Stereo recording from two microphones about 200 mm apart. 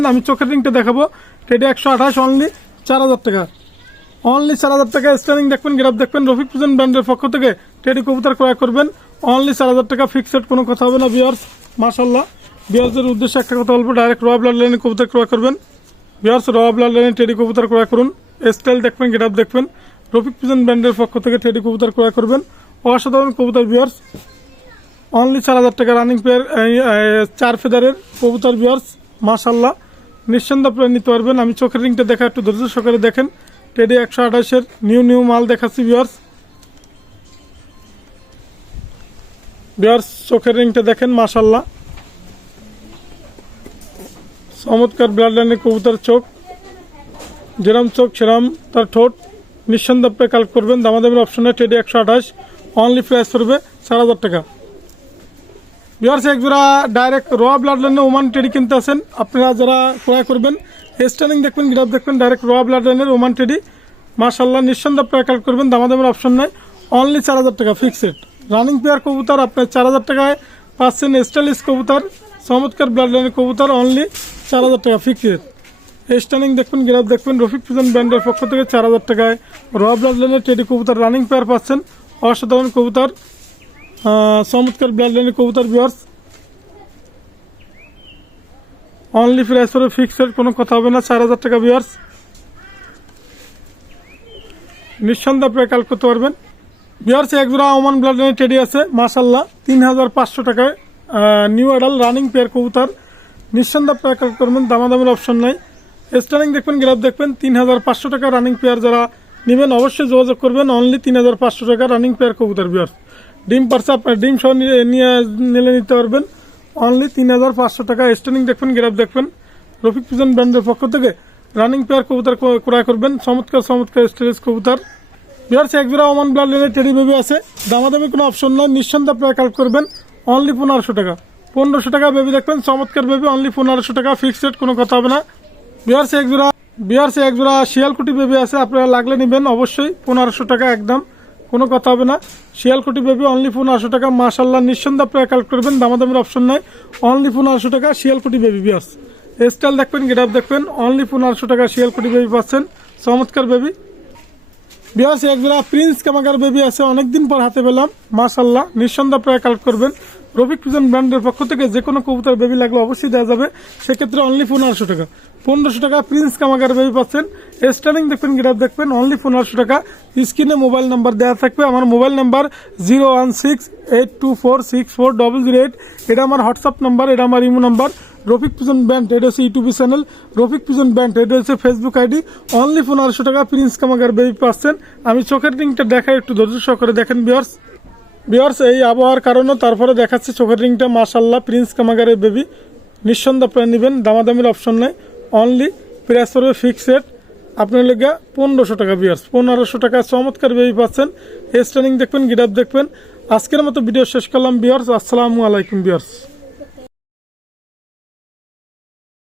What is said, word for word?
আমি চোখের রিংটা দেখাবো, এটা একশো আঠাশ অনলি চার হাজার টাকা, অনলি চার হাজার টাকা। স্টারিং দেখবেন, গ্রাফ দেখবেন, রফিক ফিউশন ব্র্যান্ডের পক্ষ থেকে টেডি কবুতর ক্রয় করবেন অনলি চার হাজার টাকা, ফিক্সড কোনো কথা হবে না ভিউয়ার্স। মাশাআল্লাহ, ভিউয়ার্সদের উদ্দেশ্যে একটা কথা বলবো, ডাইরেক্ট র ব্লাড লাইনে কবুতর ক্রয় করবেন ভিউয়ার্স, র ব্লাড লাইনে টেডি কবুতর ক্রয় করুন। স্টাইল দেখবেন, গ্রাফ দেখবেন, রফিক ফিউশন ব্র্যান্ডের পক্ষ থেকে টেডি কবুতর ক্রয় করবেন, অসাধারণ কবুতর ভিউয়ার্স, অনলি চার হাজার টাকা। রানিং পেয়ার চার ফেদারের কবুতর ভিউয়ার্স, মাশাআল্লাহ, নিঃসন্দেহে আপনারা নিতে পারবেন। আমি চোখের রিংটা দেখা একটু ধৈর্য সহকারে দেখেন, টেডি একশো আঠাশের নিউ নিউ মাল দেখাচ্ছি ভিউয়ার্স। ভিউয়ার্স চোখের রিংটা দেখেন, মাশাআল্লাহ, চমৎকার ব্লাড লাইনের কবুতর চোখ, যেরাম চোখ সেরাম তার ঠোঁট, নিঃসন্দেহে আপনি কালেক্ট করবেন। দামাদামের অপশনে টেডি একশো আঠাশ, অনলি প্রাইস পড়বে চার হাজার টাকা ভিউয়ার্স। এক জোড়া ডাইরেক্ট র ব্লাড লাইনের ওমান টেডি কিনতে আছেন আপনারা, যারা ক্রয় করবেন স্টার্নিং দেখবেন, গ্রাফ দেখবেন, ডাইরেক্ট র ব্লাড লাইনের ওমান টেডি, মাশাআল্লাহ, নিঃসন্দেহে আপনারা কালেক্ট করবেন। দামাদামের অপশন নাই, অনলি চার হাজার টাকা ফিক্সড। রানিং পেয়ার কবুতর আপনার চার হাজার টাকায় পাচ্ছেন, স্টাইলিশ কবুতর, চমৎকার ব্লাড লাইনের কবুতর, অনলি চার হাজার টাকা ফিক্সড। স্টার্নিং দেখবেন, গ্রাফ দেখবেন, রফিক ফিউশন ব্র্যান্ডের পক্ষ থেকে চার হাজার টাকায় র ব্লাড লাইনের টেডি কবুতর রানিং পেয়ার পাচ্ছেন, অসাধারণ কবুতর, চমৎকার ব্লাড লাইনের কবুতর ভিউয়ার্স, অনলি প্রাইস পরে ফিক্সড কোনো কথা হবে না, চার হাজার টাকা ভিউয়ার্স, নিঃসন্দেহে আপনারা কালেক্ট করতে পারবেন ভিউয়ার্স। এক জোড়া ওমান ব্লাড লাইনের টেডি আছে, মাশাআল্লাহ, তিন হাজার পাঁচশো টাকায় নিউ অ্যাডাল রানিং পেয়ার কবুতর, নিঃসন্দেহে আপনারা কালেক্ট করবেন। দামাদামের অপশন নাই, স্টারিং দেখবেন, গ্রাফ দেখবেন, তিন হাজার পাঁচশো টাকা রানিং পেয়ার যারা নেবেন অবশ্যই যোগাযোগ করবেন, অনলি তিন হাজার পাঁচশো টাকা রানিং পেয়ার কবুতর ভিউয়ার্স। ডিম পারছে আপনার ডিম সহ নিয়ে নিলে নিতে পারবেন, অনলি তিন হাজার পাঁচশো টাকা। স্টারিং দেখবেন, গ্রাফ দেখবেন, রফিক ফিউশন ব্র্যান্ডের পক্ষ থেকে রানিং পেয়ার কবুতর ক্রয় করবেন, চমৎকার চমৎকার স্টাইলিশ কবুতর ভিউয়ার্স। এক জোড়া ওমান ব্লাড লাইনের টেডি বেবি আছে, দামাদামি কোনো অপশন নয়, নিঃসন্দেহে আপনারা কালেক্ট করবেন, অনলি পনেরোশো টাকা, পনেরোশো টাকা বেবি দেখবেন, চমৎকার বেবি, অনলি পনেরোশো টাকা ফিক্সড কোনো কথা হবে না ভিউয়ার্স। এক জোড়া ভিউয়ার্স এক জোড়া শিয়ালকুটি বেবি আছে, আপনারা লাগলে নেবেন অবশ্যই, পনেরোশো টাকা একদম কোনো কথা হবে না, শিয়ালকুটি বেবি অনলি পনেরোশো টাকা, মাশাআল্লাহ, নিঃসন্দেহে আপনারা কালেক্ট করবেন, দামাদামের অপশন নাই, অনলি পনেরোশো টাকা শিয়ালকুটি বেবি ভিউয়ার্স। স্টাইল দেখবেন, গেটআপ দেখবেন, অনলি পনেরোশো টাকা শিয়ালকুটি বেবি পাচ্ছেন, চমৎকার বেবি ভিউয়ার্স। এক জোড়া প্রিন্স কামাগার বেবি আছে, অনেকদিন পর হাতে পেলাম, মাশাআল্লাহ, নিঃসন্দেহে আপনারা কালেক্ট করবেন। রফিক ফিউশন ব্র্যান্ডের পক্ষ থেকে যে কোনো কবুতর বেবি লাগলে অবশ্যই দেওয়া যাবে, সেক্ষেত্রে অনলি পনেরোশো টাকা, পনেরোশো টাকা প্রিন্স কামাগার বেবি পাচ্ছেন। স্টার্নিং দেখবেন, গেটআপ দেখবেন, অনলি পনেরোশো টাকা। স্ক্রিনে মোবাইল নাম্বার দেওয়া থাকবে, আমার mobile number zero one six eight two four six four double zero eight, এটা আমার হোয়াটসঅ্যাপ নাম্বার, এটা আমার imo number. Rafiq fusion brand, এটা হচ্ছে YouTube channel, Rafiq fusion brand, এটা হচ্ছে ফেসবুক আইডি, অনলি পনেরোশো টাকা প্রিন্স কামাগার বেবি পাচ্ছেন। আমি চোখের রিংটা দেখাই, একটু ধৈর্য সহকারে দেখেন ভিউয়ার্স। ভিউয়ার্স এই আবহাওয়ার কারণে তারপরে দেখাচ্ছে চোখের রিংটা, মাশাআল্লাহ, প্রিন্স কামাগারের বেবি, নিঃসন্দেহে আপনারা নেবেন, দামাদামির অপশন নেই, অনলি প্রাইস পড়বে ফিক্সড আপনার লেগে পনেরোশো টাকা ভিউয়ার্স, পনেরোশো টাকা চমৎকার বেবি পাচ্ছেন। স্টার্নিং দেখবেন, গেটআপ দেখবেন। আজকের মতো ভিডিও শেষ করলাম ভিউয়ার্স, আসসালামু আলাইকুম ভিউয়ার্স।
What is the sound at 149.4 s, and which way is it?
Speech, 5° left (ahead or behind).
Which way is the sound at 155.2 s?
35° right (ahead or behind).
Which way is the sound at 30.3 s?
5° left (ahead or behind).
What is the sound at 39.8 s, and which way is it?
Speech, centre (ahead or behind).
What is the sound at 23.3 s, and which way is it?
Speech, 5° left (ahead or behind).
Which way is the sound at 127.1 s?
40° right (ahead or behind).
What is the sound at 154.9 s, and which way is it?
Speech, 20° right (ahead or behind).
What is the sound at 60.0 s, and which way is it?
Speech, 55° right (ahead or behind).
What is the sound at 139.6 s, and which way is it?
A man's voice, 5° left (ahead or behind).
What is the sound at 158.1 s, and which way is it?
A man's voice, 15° right (ahead or behind).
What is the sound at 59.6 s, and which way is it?
Speech, 35° right (ahead or behind).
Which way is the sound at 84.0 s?
30° right (ahead or behind).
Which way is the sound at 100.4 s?
10° left (ahead or behind).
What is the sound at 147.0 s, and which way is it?
Speech, 15° left (ahead or behind).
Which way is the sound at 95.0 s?
5° right (ahead or behind).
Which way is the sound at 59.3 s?
15° right (ahead or behind).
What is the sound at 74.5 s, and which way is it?
Speech, 30° right (ahead or behind).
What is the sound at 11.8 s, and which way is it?
A man's voice, 40° left (ahead or behind).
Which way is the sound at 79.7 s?
15° left (ahead or behind).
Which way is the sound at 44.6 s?
Centre (ahead or behind).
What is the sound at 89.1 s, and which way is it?
A man's voice, centre (ahead or behind).